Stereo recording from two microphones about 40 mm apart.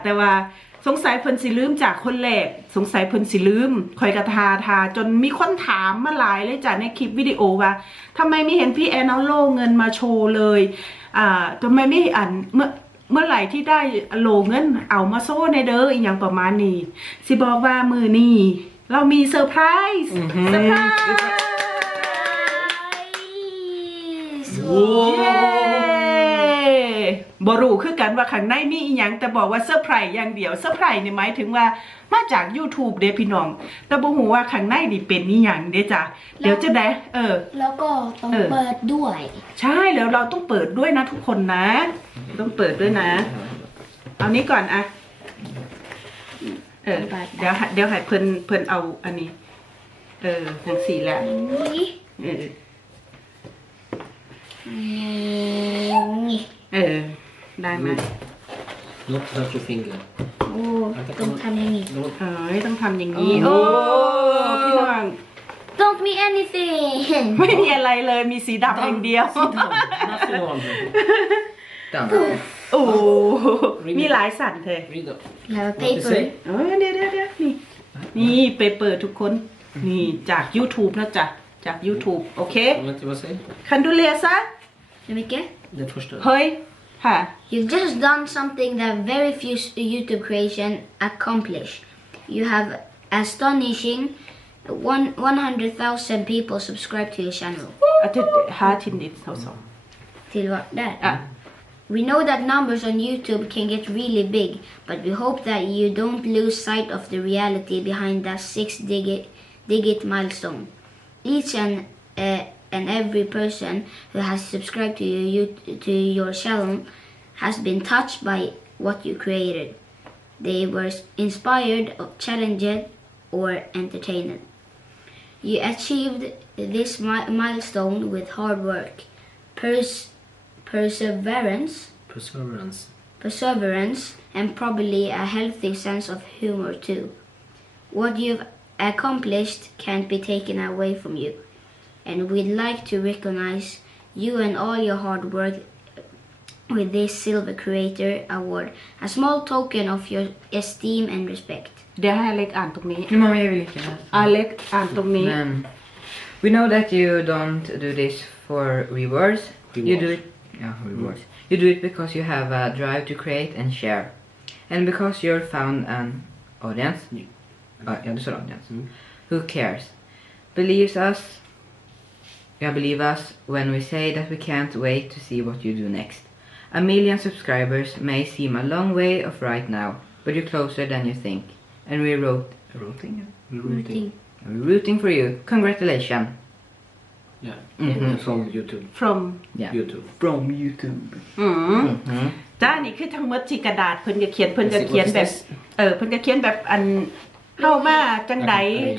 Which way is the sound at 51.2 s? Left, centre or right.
Centre.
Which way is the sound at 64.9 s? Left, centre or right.
Centre.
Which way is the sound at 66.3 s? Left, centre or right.
Centre.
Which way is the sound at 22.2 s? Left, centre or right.
Centre.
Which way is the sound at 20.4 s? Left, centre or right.
Centre.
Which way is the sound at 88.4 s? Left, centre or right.
Centre.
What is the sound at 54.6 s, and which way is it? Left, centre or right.
Speech, centre.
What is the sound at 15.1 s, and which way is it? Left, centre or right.
Speech, centre.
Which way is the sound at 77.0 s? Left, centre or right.
Centre.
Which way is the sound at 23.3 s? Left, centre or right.
Centre.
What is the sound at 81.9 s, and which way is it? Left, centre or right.
A woman's voice, centre.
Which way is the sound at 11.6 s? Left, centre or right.
Centre.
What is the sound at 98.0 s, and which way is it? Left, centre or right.
A woman's voice, centre.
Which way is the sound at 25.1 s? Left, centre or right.
Centre.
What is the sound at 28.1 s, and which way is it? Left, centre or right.
A woman's voice, centre.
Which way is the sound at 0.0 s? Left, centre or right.
Centre.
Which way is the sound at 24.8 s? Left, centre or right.
Centre.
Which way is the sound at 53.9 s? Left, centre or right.
Centre.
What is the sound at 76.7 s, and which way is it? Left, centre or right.
A woman's voice, centre.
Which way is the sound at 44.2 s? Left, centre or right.
Centre.